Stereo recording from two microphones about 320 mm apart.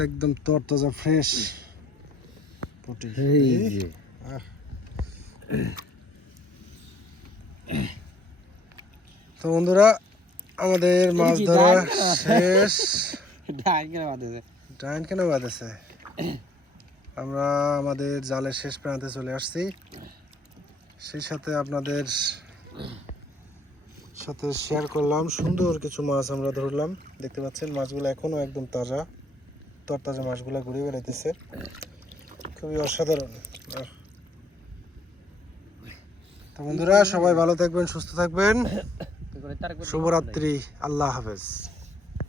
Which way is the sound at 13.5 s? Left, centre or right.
Right.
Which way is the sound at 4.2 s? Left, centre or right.
Centre.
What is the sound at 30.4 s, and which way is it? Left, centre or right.
Speech, centre.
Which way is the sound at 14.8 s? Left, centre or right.
Centre.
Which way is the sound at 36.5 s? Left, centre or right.
Centre.